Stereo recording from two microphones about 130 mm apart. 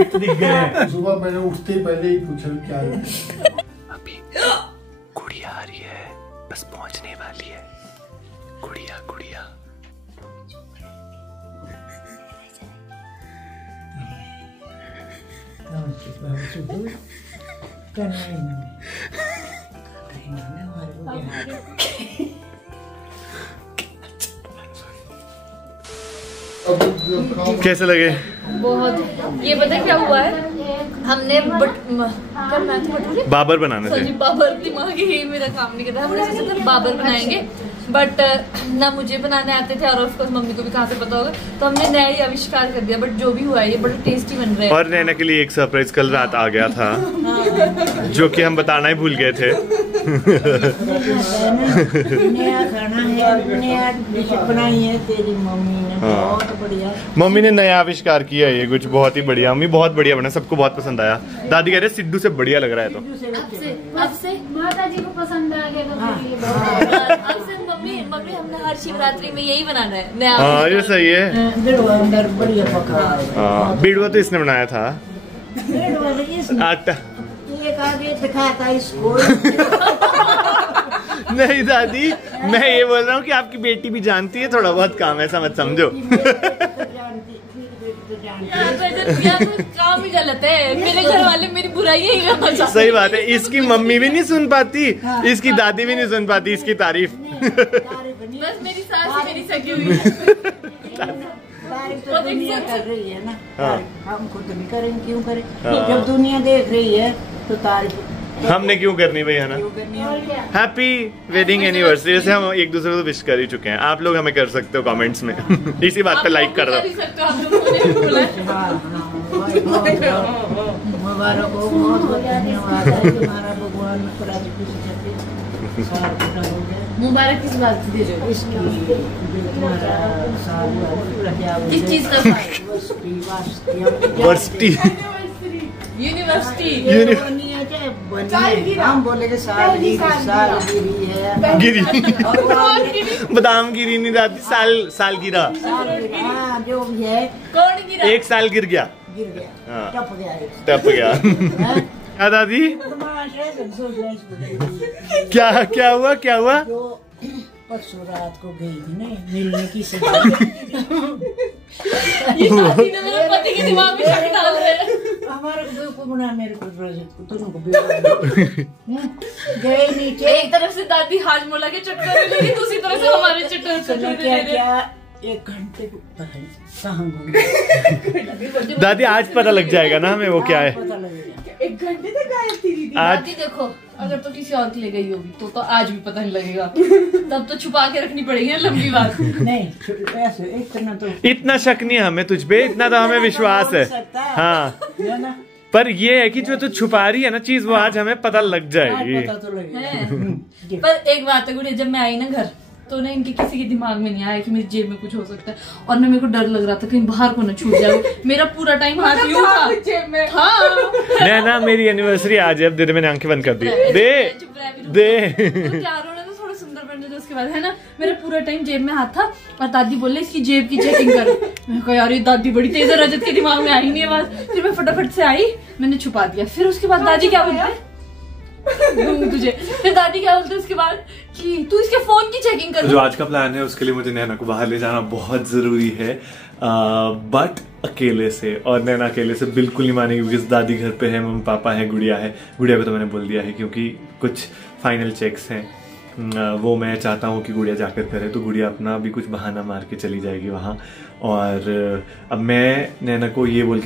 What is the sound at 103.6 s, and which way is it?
Speech, 10° left (ahead or behind).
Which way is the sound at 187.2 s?
10° right (ahead or behind).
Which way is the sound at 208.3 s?
5° left (ahead or behind).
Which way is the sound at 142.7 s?
5° right (ahead or behind).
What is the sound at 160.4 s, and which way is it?
Speech, 15° right (ahead or behind).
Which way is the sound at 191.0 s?
5° right (ahead or behind).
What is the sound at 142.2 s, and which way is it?
Speech, 15° right (ahead or behind).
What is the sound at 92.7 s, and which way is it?
A man's voice, centre (ahead or behind).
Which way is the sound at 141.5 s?
Centre (ahead or behind).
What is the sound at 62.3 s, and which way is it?
A man's voice, 15° left (ahead or behind).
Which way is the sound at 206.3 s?
10° left (ahead or behind).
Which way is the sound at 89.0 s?
5° right (ahead or behind).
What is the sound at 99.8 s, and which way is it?
Speech, 20° right (ahead or behind).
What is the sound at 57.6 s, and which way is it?
A man's voice, 10° right (ahead or behind).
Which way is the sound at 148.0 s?
Centre (ahead or behind).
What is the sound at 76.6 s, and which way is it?
A man's voice, 5° left (ahead or behind).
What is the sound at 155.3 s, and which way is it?
Speech, 10° right (ahead or behind).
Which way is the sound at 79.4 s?
20° right (ahead or behind).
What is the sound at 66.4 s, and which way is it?
A man's voice, centre (ahead or behind).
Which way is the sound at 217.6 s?
Centre (ahead or behind).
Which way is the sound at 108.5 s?
5° left (ahead or behind).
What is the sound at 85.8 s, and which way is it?
A man's voice, centre (ahead or behind).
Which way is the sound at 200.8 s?
25° left (ahead or behind).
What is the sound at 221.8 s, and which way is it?
A woman's voice, centre (ahead or behind).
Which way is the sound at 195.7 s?
10° right (ahead or behind).